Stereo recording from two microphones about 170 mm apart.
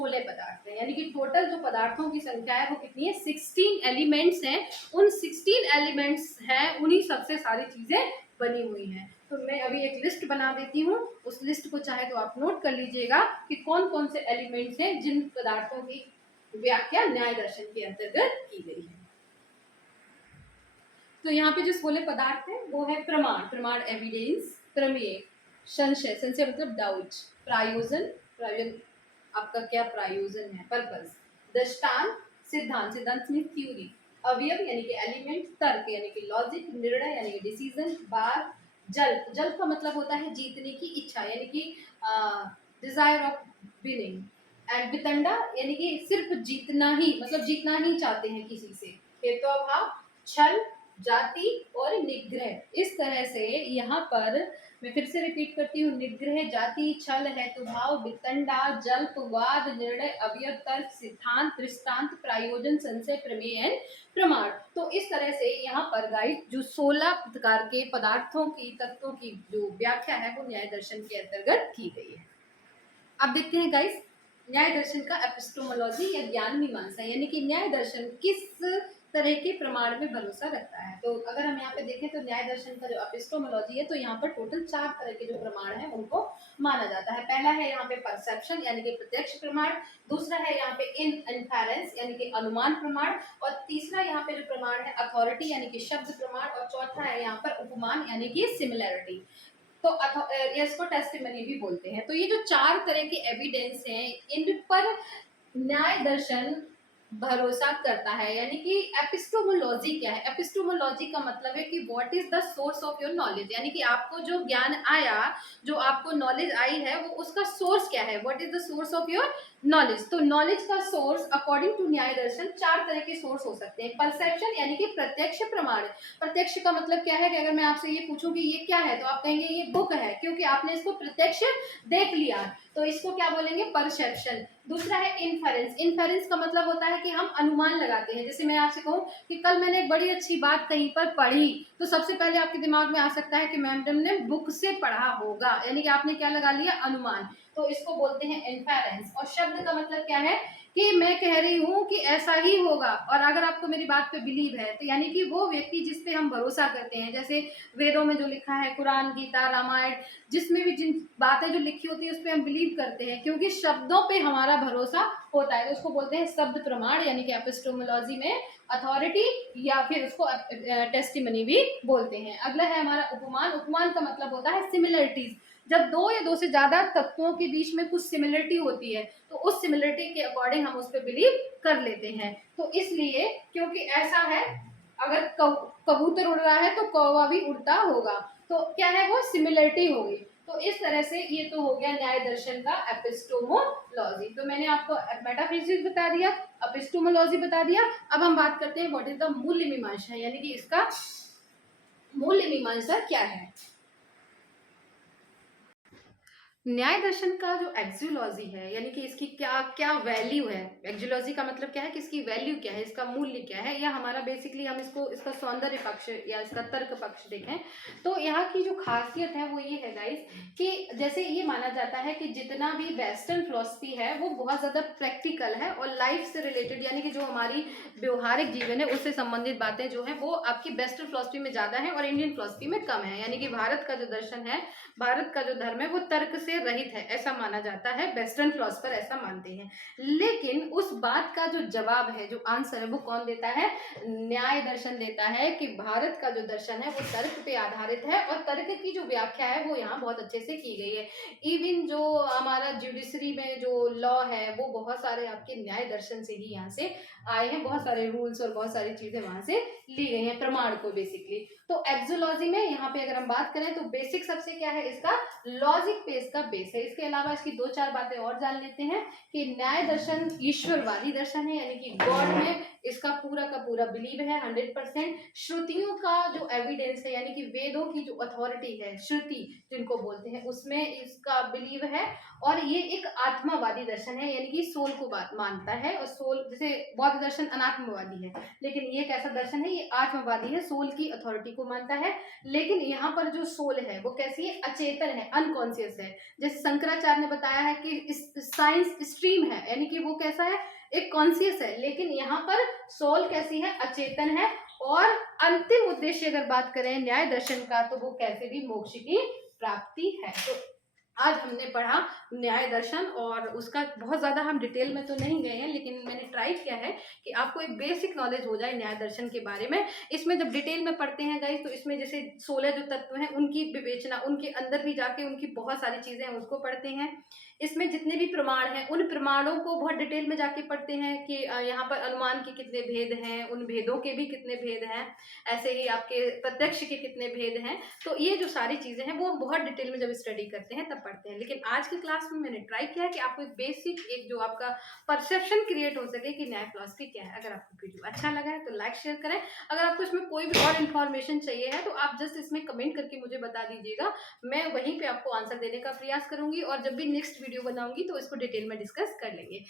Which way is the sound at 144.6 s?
15° left (ahead or behind).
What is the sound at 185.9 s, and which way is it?
A woman's voice, 25° left (ahead or behind).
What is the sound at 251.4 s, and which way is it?
A woman's voice, 20° left (ahead or behind).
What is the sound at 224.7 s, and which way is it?
A woman's voice, 20° left (ahead or behind).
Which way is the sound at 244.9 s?
30° left (ahead or behind).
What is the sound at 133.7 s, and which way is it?
A woman's voice, 20° left (ahead or behind).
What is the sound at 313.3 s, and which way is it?
A woman's voice, centre (ahead or behind).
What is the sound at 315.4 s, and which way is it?
A woman's voice, 25° right (ahead or behind).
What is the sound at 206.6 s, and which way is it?
A woman's voice, centre (ahead or behind).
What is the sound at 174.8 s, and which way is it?
A woman's voice, 25° left (ahead or behind).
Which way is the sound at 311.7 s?
20° left (ahead or behind).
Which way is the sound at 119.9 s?
5° left (ahead or behind).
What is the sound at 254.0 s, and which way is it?
A woman's voice, 20° left (ahead or behind).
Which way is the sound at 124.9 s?
20° left (ahead or behind).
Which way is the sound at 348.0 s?
10° left (ahead or behind).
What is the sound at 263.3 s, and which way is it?
A woman's voice, 25° left (ahead or behind).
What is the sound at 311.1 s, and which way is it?
A woman's voice, 20° left (ahead or behind).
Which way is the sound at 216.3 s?
15° left (ahead or behind).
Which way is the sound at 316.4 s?
15° right (ahead or behind).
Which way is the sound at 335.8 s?
10° left (ahead or behind).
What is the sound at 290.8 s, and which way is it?
A woman's voice, 20° left (ahead or behind).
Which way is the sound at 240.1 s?
15° left (ahead or behind).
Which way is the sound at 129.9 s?
20° left (ahead or behind).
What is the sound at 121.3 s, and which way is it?
A woman's voice, 15° left (ahead or behind).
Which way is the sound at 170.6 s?
35° left (ahead or behind).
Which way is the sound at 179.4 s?
5° left (ahead or behind).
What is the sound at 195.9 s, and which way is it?
A woman's voice, 5° right (ahead or behind).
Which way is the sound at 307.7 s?
5° right (ahead or behind).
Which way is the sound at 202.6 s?
25° right (ahead or behind).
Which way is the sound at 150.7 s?
20° left (ahead or behind).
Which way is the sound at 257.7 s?
25° left (ahead or behind).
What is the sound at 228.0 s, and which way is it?
A woman's voice, 5° left (ahead or behind).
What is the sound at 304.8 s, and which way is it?
A woman's voice, 15° left (ahead or behind).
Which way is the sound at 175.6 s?
5° left (ahead or behind).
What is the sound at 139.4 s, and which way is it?
A woman's voice, 20° left (ahead or behind).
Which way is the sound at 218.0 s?
Centre (ahead or behind).